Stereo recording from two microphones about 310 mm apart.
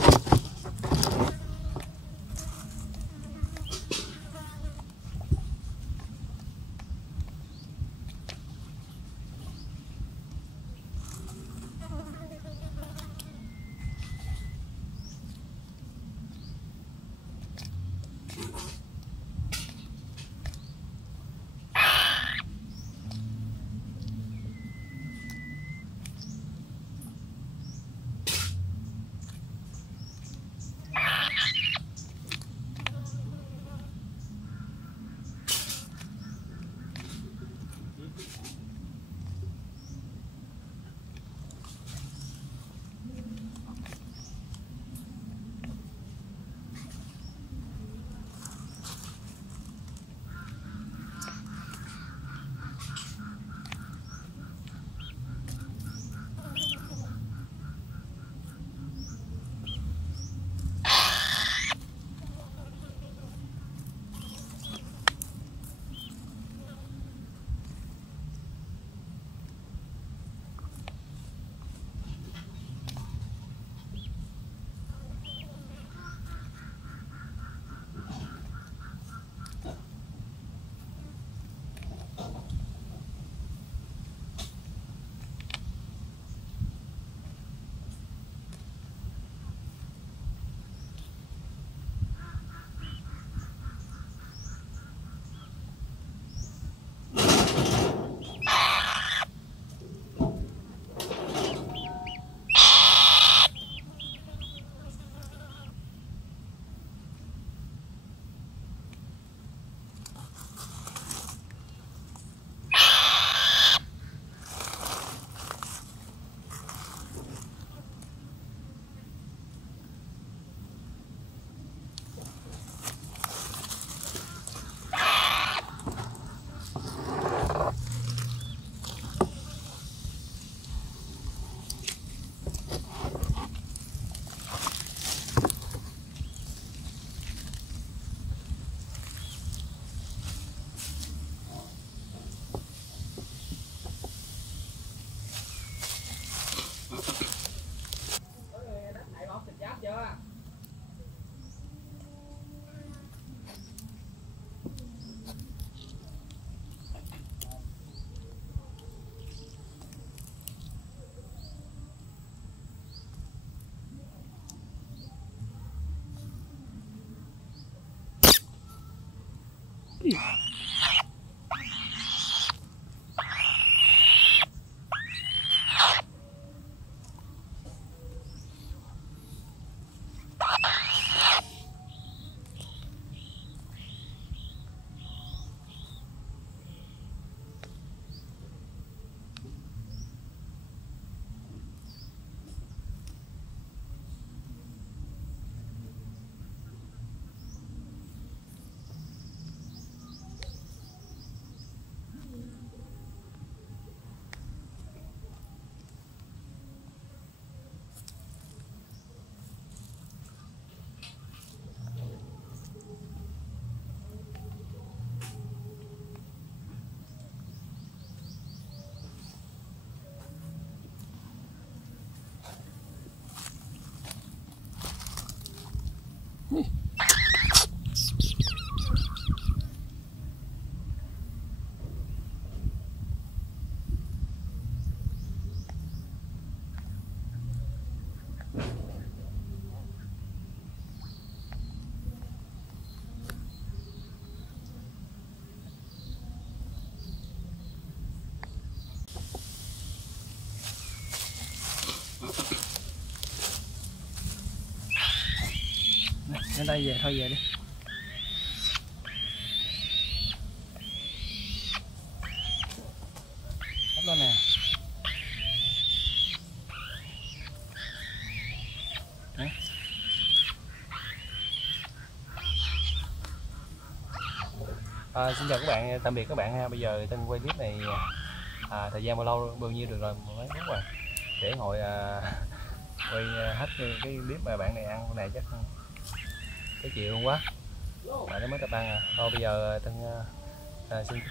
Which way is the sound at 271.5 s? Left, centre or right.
Centre.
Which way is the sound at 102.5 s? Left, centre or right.
Centre.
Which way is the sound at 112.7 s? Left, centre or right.
Centre.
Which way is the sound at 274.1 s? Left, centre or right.
Centre.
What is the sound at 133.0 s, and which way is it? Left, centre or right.
Horse, centre.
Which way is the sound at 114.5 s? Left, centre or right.
Centre.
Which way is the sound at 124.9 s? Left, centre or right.
Centre.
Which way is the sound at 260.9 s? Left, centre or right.
Centre.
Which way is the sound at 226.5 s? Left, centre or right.
Centre.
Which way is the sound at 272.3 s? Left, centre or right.
Centre.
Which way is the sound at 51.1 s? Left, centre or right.
Centre.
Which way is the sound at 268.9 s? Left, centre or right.
Centre.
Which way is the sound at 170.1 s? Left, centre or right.
Centre.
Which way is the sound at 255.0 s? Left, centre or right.
Centre.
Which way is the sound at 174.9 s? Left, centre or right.
Centre.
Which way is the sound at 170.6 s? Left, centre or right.
Centre.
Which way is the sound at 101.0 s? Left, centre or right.
Centre.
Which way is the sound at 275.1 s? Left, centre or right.
Centre.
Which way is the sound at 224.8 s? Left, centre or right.
Centre.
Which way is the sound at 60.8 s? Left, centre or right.
Centre.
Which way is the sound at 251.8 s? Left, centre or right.
Centre.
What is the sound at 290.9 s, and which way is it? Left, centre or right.
Speech, centre.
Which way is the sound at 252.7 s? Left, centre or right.
Centre.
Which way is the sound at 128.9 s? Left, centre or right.
Centre.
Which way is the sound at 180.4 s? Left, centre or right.
Centre.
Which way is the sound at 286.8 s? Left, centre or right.
Centre.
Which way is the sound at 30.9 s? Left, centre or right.
Centre.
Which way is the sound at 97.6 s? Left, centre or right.
Centre.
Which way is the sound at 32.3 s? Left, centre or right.
Centre.